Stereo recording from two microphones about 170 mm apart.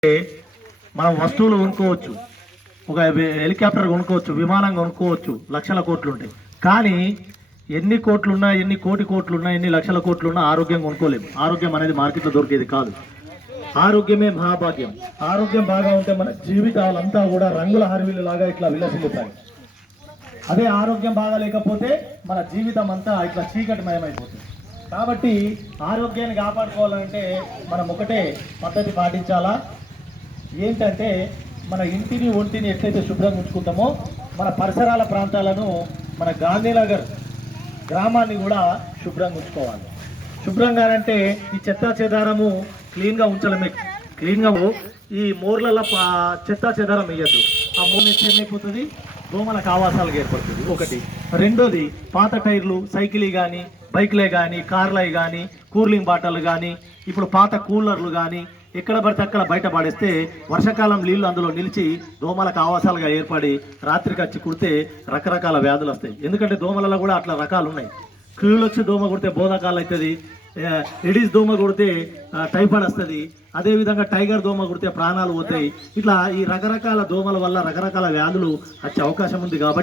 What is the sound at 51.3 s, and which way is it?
A man's voice, 20° left (ahead or behind).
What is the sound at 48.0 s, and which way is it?
Speech, 75° left (ahead or behind).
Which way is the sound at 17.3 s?
15° left (ahead or behind).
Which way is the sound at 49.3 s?
15° left (ahead or behind).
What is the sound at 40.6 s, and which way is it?
A man's voice, 10° left (ahead or behind).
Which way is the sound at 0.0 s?
Centre (ahead or behind).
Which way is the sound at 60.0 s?
15° left (ahead or behind).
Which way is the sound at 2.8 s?
5° left (ahead or behind).